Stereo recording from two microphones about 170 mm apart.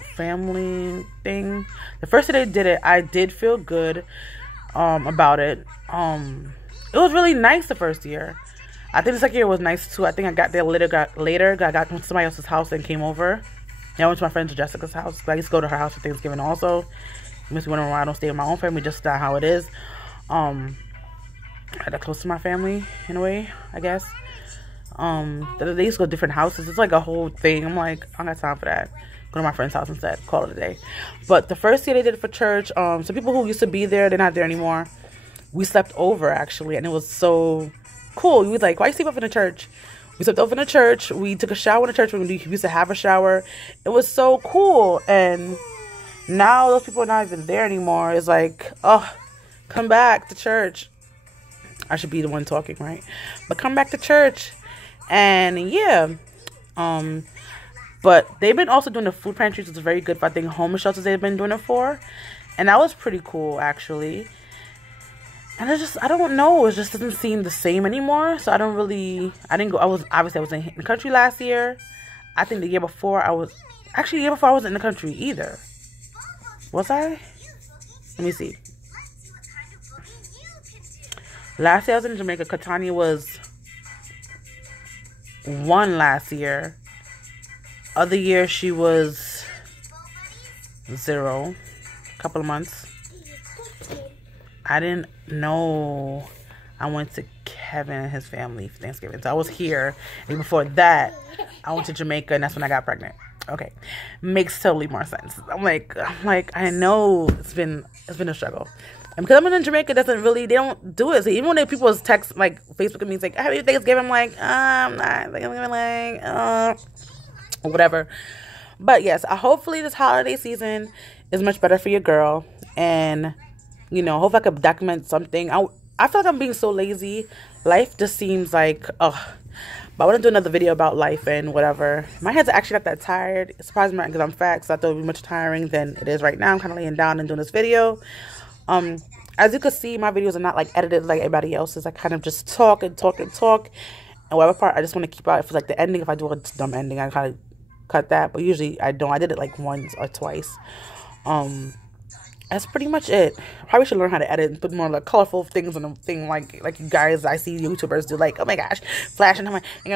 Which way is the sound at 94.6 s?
Centre (ahead or behind).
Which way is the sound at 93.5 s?
30° left (ahead or behind).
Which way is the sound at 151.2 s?
5° right (ahead or behind).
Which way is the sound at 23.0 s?
5° right (ahead or behind).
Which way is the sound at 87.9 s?
Centre (ahead or behind).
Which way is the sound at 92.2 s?
5° right (ahead or behind).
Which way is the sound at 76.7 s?
Centre (ahead or behind).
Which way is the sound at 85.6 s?
5° right (ahead or behind).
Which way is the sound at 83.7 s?
35° left (ahead or behind).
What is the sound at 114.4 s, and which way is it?
Speech, centre (ahead or behind).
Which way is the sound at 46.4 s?
Centre (ahead or behind).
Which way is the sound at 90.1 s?
35° left (ahead or behind).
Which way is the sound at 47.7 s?
5° right (ahead or behind).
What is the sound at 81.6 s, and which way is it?
Speech, centre (ahead or behind).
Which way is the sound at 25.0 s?
10° right (ahead or behind).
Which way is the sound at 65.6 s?
5° right (ahead or behind).